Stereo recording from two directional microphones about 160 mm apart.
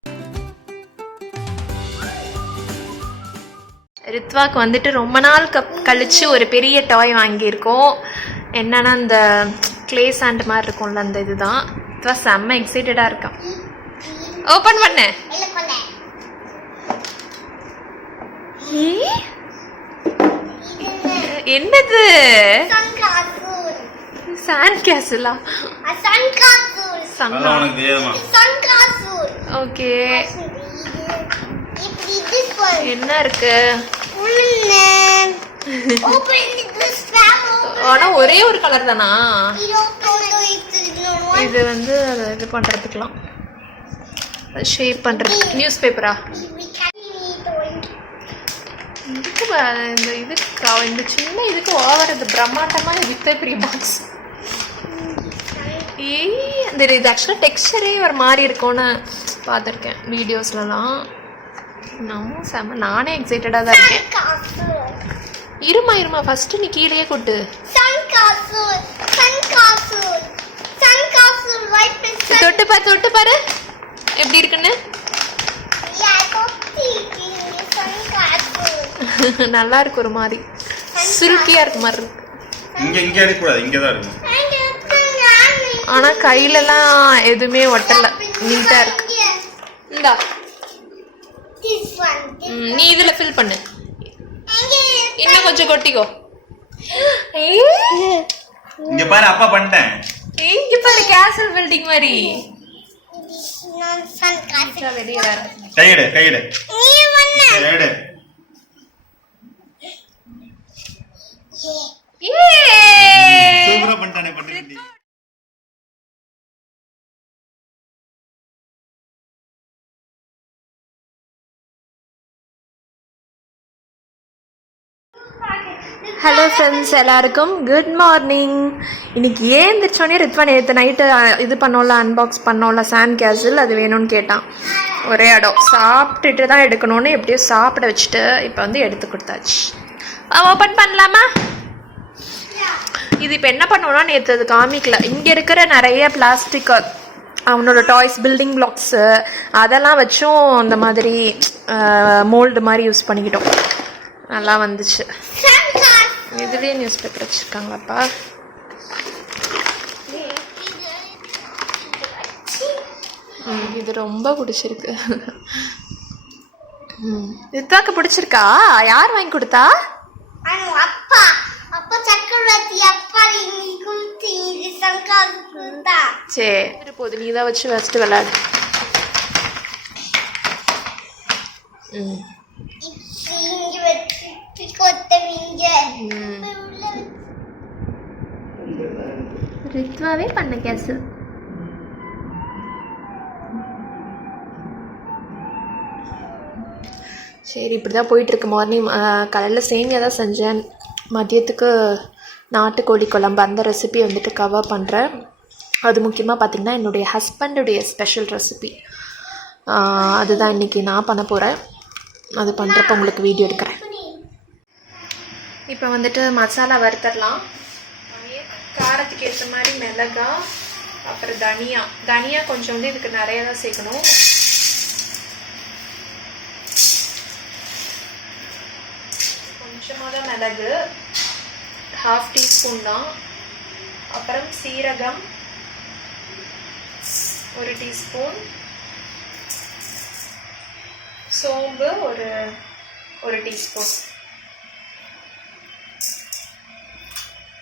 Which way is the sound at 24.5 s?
10° left (ahead or behind).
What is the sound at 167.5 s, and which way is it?
A woman's voice, 10° right (ahead or behind).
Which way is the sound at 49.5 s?
Centre (ahead or behind).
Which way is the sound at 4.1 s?
Centre (ahead or behind).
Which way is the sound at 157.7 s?
Centre (ahead or behind).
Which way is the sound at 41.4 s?
10° left (ahead or behind).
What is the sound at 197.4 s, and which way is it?
Speech, 20° right (ahead or behind).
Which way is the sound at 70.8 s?
40° left (ahead or behind).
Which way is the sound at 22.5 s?
5° left (ahead or behind).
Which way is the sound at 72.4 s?
15° left (ahead or behind).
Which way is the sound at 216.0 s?
80° right.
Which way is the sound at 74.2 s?
35° left (ahead or behind).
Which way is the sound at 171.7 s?
20° left (ahead or behind).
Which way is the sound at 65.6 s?
25° left (ahead or behind).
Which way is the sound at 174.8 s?
20° left (ahead or behind).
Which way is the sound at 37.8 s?
10° left (ahead or behind).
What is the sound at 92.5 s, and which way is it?
A woman's voice, 30° left (ahead or behind).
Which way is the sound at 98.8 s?
15° left (ahead or behind).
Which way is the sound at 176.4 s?
5° right (ahead or behind).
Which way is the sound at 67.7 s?
40° left (ahead or behind).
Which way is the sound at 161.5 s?
10° left (ahead or behind).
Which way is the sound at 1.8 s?
Centre (ahead or behind).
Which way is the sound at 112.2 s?
10° right (ahead or behind).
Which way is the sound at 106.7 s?
60° left (ahead or behind).